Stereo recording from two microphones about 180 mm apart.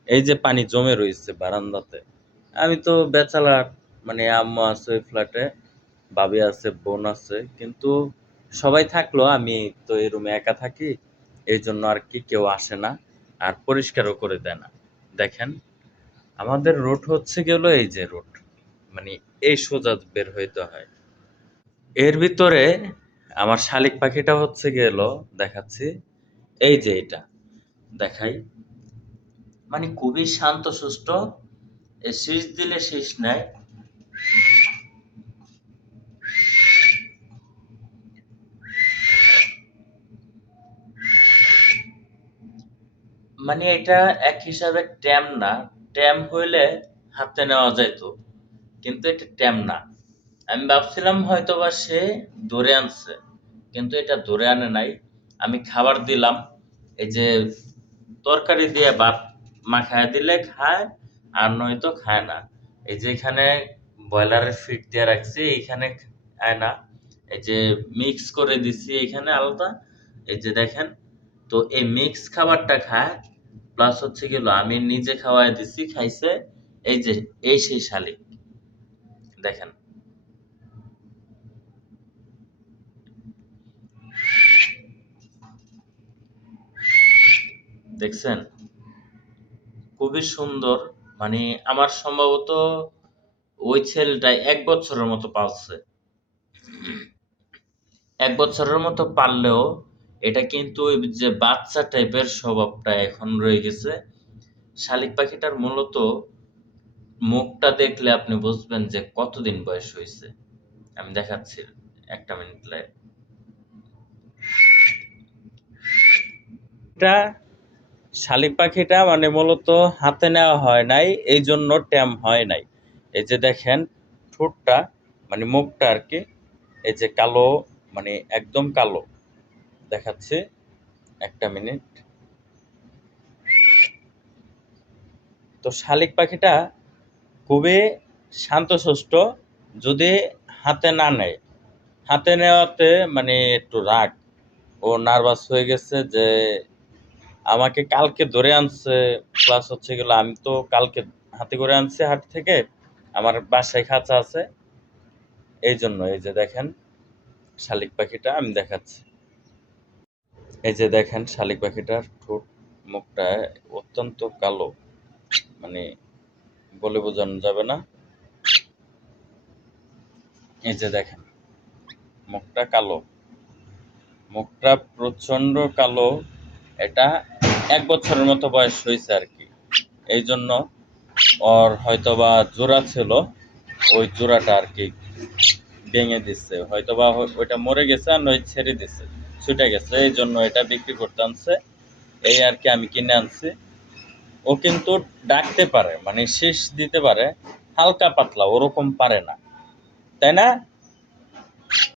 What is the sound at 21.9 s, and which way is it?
Speech, centre (ahead or behind).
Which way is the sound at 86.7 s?
25° right (ahead or behind).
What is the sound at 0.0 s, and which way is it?
Speech, 25° right (ahead or behind).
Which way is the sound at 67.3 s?
25° right (ahead or behind).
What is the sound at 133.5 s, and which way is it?
Whistling, 20° right (ahead or behind).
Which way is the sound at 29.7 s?
20° right (ahead or behind).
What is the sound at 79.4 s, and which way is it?
A man's voice, 20° right (ahead or behind).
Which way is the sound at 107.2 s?
25° right (ahead or behind).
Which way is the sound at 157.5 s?
15° right (ahead or behind).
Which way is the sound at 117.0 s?
15° right (ahead or behind).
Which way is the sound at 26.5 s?
35° right (ahead or behind).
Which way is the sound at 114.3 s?
20° right (ahead or behind).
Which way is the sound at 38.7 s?
20° right (ahead or behind).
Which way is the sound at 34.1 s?
20° right (ahead or behind).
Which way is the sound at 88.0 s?
25° right (ahead or behind).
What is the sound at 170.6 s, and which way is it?
Speech, 20° right (ahead or behind).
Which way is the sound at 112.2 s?
25° right (ahead or behind).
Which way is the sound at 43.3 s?
25° right (ahead or behind).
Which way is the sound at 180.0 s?
30° right (ahead or behind).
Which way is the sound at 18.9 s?
Centre (ahead or behind).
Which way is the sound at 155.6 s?
15° right (ahead or behind).